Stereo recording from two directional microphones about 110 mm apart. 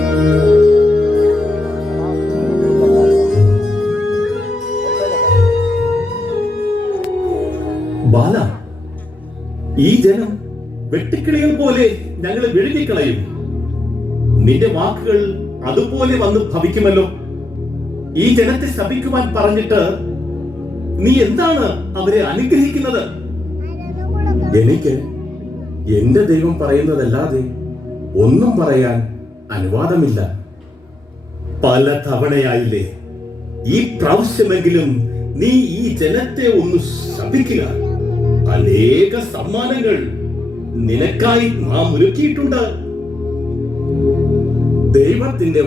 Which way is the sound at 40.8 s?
35° right (ahead or behind).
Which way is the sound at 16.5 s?
30° right (ahead or behind).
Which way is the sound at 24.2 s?
30° right (ahead or behind).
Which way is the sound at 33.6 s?
30° right (ahead or behind).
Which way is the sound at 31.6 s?
30° right (ahead or behind).